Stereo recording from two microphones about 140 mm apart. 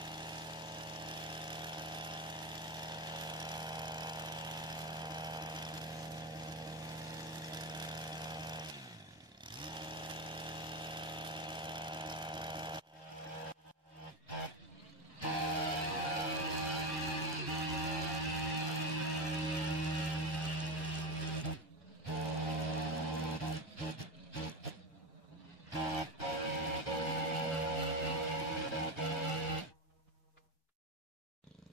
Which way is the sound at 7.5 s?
30° right (ahead or behind).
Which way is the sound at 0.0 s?
35° right (ahead or behind).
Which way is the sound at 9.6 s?
35° right (ahead or behind).